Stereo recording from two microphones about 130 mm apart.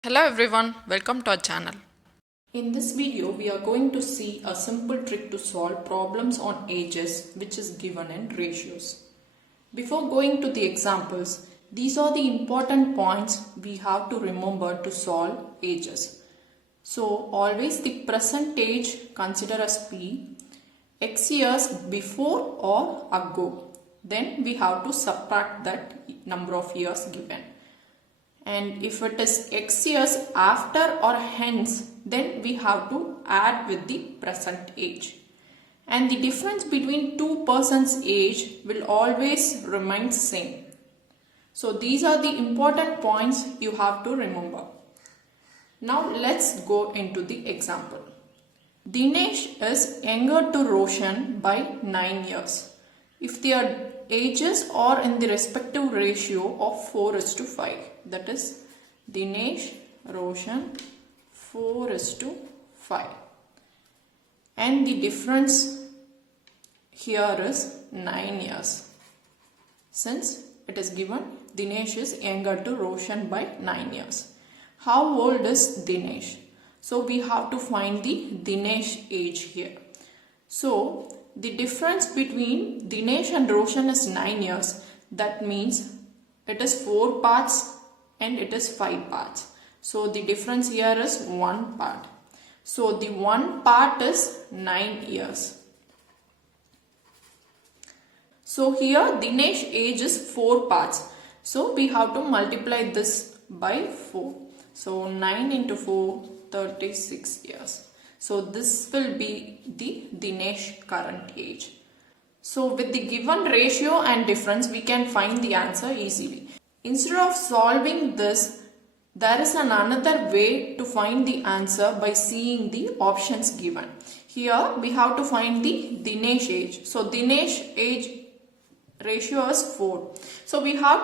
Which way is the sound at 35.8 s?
35° right (ahead or behind).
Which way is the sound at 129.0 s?
25° right (ahead or behind).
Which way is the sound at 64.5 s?
35° right (ahead or behind).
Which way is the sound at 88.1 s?
35° right (ahead or behind).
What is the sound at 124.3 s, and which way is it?
A woman's voice, 25° right (ahead or behind).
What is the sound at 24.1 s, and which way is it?
A woman's voice, 35° right (ahead or behind).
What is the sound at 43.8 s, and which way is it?
A woman's voice, 30° right (ahead or behind).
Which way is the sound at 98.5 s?
35° right (ahead or behind).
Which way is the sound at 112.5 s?
25° right (ahead or behind).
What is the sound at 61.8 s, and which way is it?
A woman's voice, 35° right (ahead or behind).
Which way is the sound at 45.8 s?
35° right (ahead or behind).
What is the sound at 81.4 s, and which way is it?
A woman's voice, 40° right (ahead or behind).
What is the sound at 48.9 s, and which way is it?
A woman's voice, 30° right (ahead or behind).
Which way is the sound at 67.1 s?
35° right (ahead or behind).